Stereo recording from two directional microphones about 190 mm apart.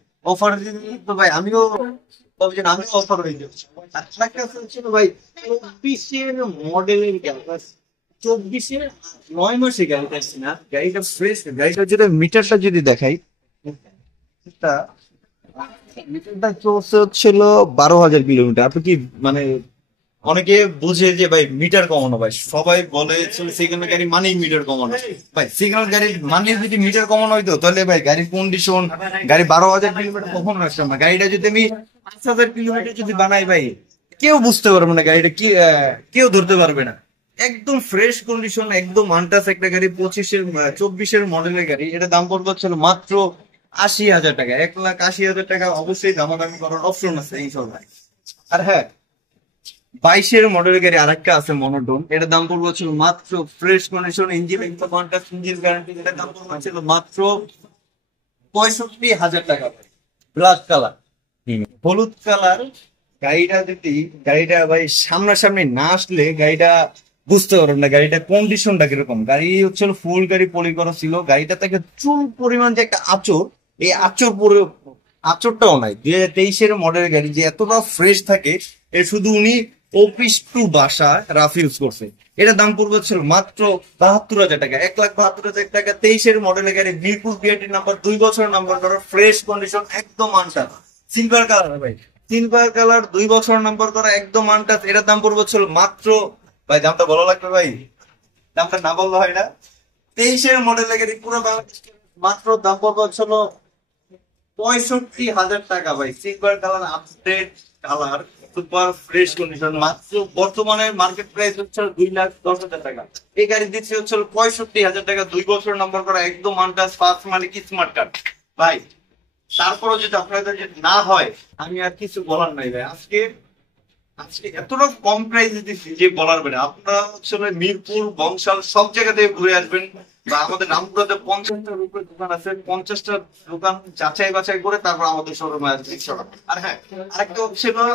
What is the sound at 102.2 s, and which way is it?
Speech, 20° right (ahead or behind).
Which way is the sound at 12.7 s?
25° right (ahead or behind).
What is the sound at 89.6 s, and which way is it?
Speech, 20° right (ahead or behind).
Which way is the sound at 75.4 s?
25° right (ahead or behind).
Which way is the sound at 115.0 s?
Centre (ahead or behind).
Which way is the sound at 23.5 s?
30° left (ahead or behind).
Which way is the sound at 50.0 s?
55° right (ahead or behind).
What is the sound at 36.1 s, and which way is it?
Speech, 55° right (ahead or behind).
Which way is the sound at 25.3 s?
20° left (ahead or behind).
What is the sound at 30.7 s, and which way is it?
Speech, 55° right (ahead or behind).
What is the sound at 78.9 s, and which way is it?
Speech, 50° right (ahead or behind).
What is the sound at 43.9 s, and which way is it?
Speech, 65° right (ahead or behind).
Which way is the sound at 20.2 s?
25° left (ahead or behind).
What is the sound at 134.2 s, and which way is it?
Speech, 5° right (ahead or behind).